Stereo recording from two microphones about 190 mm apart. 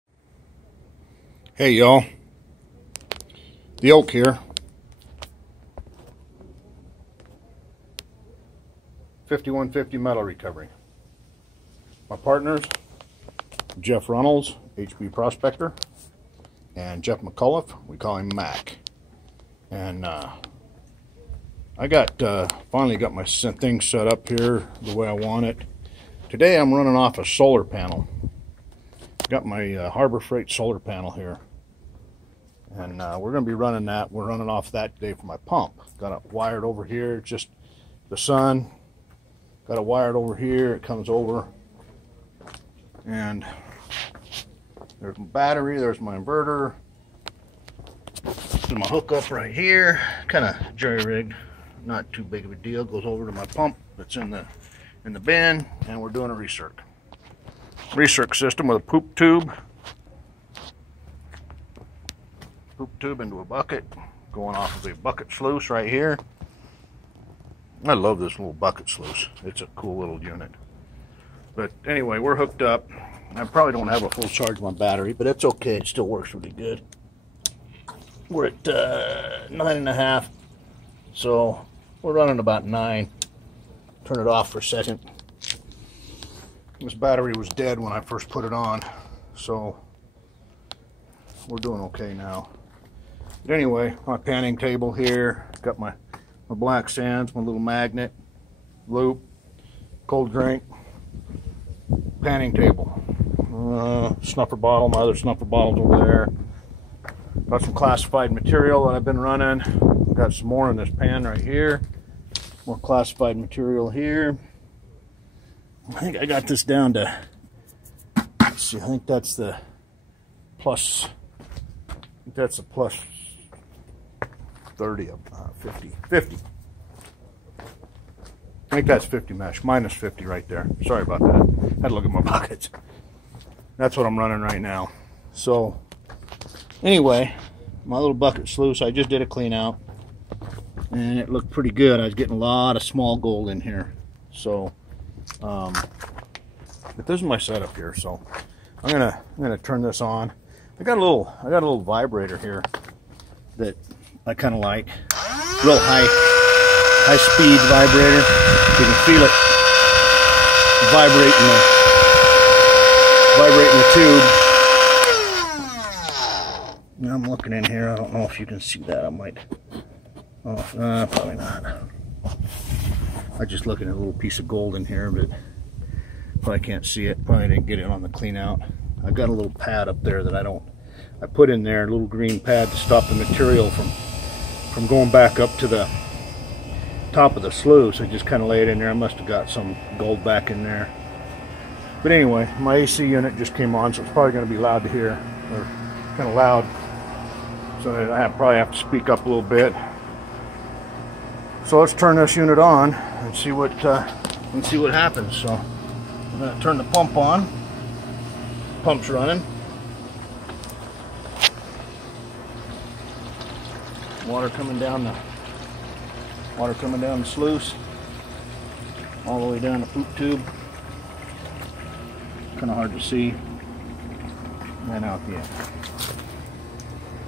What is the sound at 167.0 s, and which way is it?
Speech, 5° right (ahead or behind).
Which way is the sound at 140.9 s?
Centre (ahead or behind).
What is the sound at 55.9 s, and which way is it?
Speech, 25° left (ahead or behind).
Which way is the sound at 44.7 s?
5° right (ahead or behind).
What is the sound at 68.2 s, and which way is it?
Speech, 15° right (ahead or behind).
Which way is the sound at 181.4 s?
90° right.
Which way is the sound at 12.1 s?
15° right (ahead or behind).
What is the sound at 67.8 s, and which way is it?
Speech, 15° right (ahead or behind).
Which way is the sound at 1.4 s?
Centre (ahead or behind).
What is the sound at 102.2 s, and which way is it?
Speech, 10° right (ahead or behind).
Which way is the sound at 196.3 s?
10° right (ahead or behind).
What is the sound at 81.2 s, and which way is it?
Speech, 25° left (ahead or behind).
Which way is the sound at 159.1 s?
10° right (ahead or behind).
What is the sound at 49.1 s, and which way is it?
Speech, 5° right (ahead or behind).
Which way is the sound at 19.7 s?
5° right (ahead or behind).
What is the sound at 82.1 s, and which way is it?
Speech, centre (ahead or behind).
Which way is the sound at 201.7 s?
20° right (ahead or behind).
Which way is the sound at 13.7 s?
35° right (ahead or behind).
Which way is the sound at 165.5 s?
15° left (ahead or behind).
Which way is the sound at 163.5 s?
10° left (ahead or behind).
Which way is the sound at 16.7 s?
5° right (ahead or behind).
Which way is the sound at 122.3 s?
25° right (ahead or behind).